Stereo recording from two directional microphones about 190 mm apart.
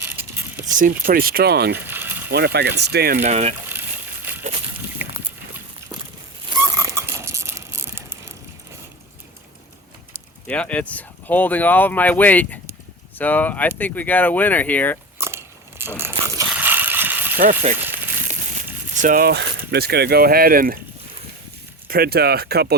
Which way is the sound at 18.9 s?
45° right (ahead or behind).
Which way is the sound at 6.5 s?
20° right (ahead or behind).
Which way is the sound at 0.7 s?
45° right (ahead or behind).